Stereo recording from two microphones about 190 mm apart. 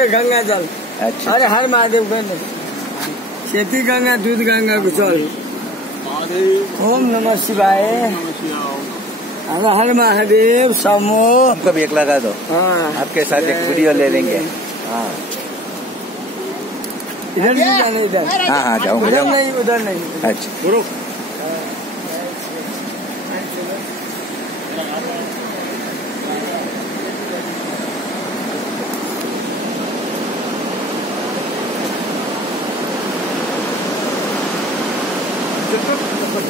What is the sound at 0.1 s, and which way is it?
Speech, 30° left (ahead or behind).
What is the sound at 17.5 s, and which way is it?
Speech, 30° right (ahead or behind).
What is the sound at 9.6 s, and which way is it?
Speech, 30° right (ahead or behind).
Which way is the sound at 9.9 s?
55° right (ahead or behind).